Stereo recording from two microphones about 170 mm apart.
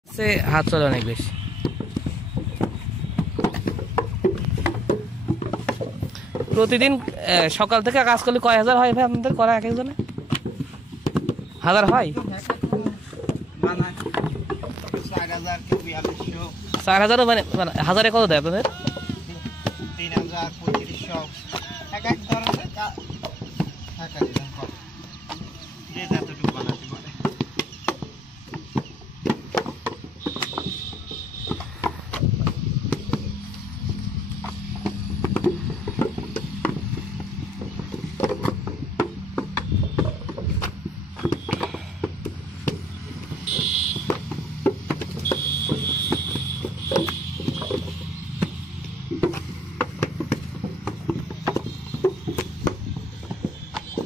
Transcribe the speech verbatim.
সে হাত চলে অনেক বেশি। প্রতিদিন সকাল থেকে কাজ করলে কয় হাজার হয় ভাই আপনাদের করা এক একজনে? হাজার হয়? চার হাজারও মানে হাজারে কত দেয় আপনাদের? তিন হাজার পঁয়ত্রিশশো এক এক ধরনের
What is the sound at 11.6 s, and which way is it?
Speech, centre (ahead or behind).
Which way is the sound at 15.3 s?
20° left (ahead or behind).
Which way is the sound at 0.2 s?
Centre (ahead or behind).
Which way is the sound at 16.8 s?
Centre (ahead or behind).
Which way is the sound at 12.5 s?
Centre (ahead or behind).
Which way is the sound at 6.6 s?
5° right (ahead or behind).